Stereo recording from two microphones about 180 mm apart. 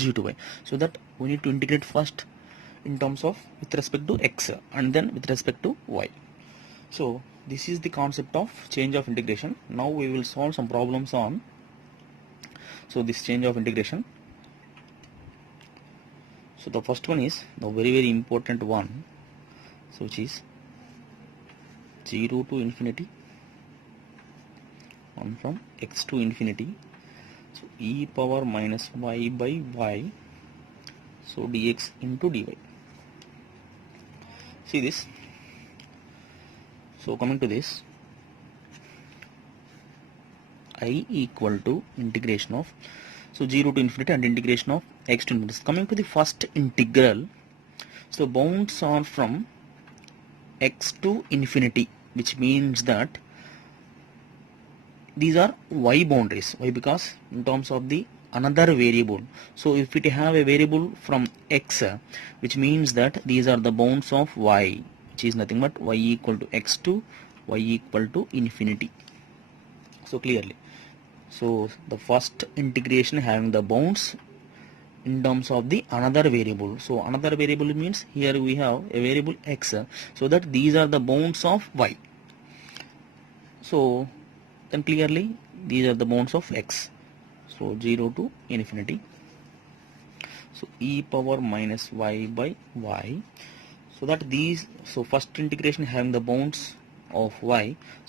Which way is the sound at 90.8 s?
50° right (ahead or behind).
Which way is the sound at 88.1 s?
55° right (ahead or behind).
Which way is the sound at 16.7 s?
50° right (ahead or behind).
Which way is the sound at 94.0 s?
50° right (ahead or behind).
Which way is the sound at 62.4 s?
55° right (ahead or behind).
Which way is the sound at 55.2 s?
50° right (ahead or behind).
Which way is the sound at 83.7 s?
55° right (ahead or behind).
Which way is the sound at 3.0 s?
35° right (ahead or behind).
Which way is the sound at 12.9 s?
45° right (ahead or behind).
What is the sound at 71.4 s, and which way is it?
Speech, 45° right (ahead or behind).